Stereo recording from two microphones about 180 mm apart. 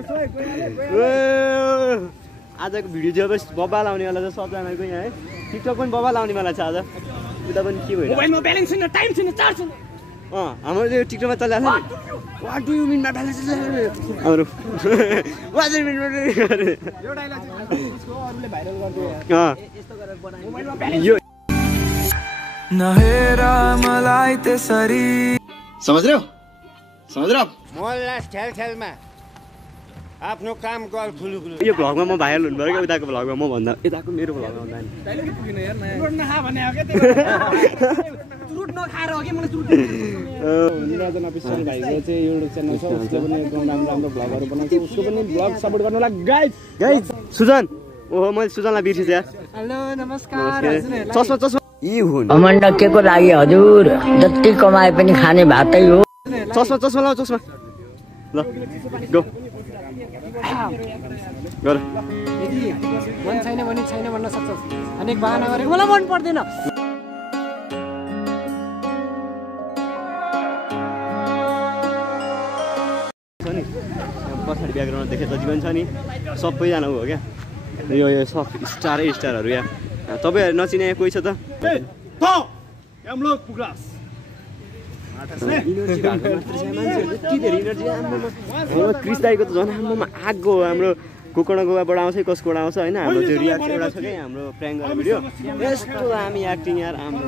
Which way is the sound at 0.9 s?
5° left (ahead or behind).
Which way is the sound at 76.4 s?
Centre (ahead or behind).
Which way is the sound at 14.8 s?
Centre (ahead or behind).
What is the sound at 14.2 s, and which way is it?
Speech, 25° right (ahead or behind).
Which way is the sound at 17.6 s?
30° right (ahead or behind).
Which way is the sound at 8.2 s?
65° left (ahead or behind).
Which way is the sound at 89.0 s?
10° right (ahead or behind).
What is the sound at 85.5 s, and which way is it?
Speech, 65° left (ahead or behind).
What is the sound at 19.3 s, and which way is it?
A man's voice, centre (ahead or behind).